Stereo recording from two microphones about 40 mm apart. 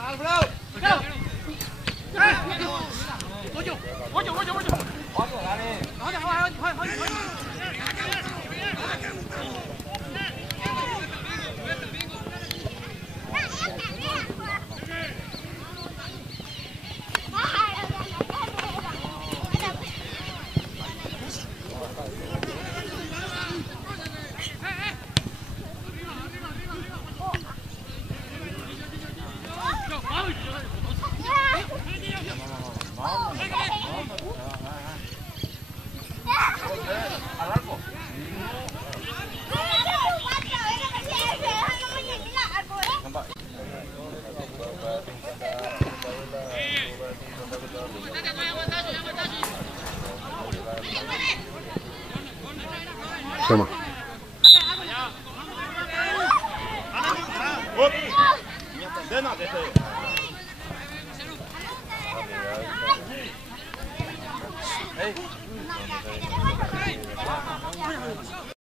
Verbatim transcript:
Toma. Hey.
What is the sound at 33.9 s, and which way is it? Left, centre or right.
Clip-clop, centre.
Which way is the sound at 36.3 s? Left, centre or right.
Right.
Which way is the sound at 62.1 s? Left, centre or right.
Right.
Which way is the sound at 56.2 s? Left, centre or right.
Centre.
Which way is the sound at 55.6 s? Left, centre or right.
Centre.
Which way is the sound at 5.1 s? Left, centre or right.
Right.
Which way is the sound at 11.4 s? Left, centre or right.
Centre.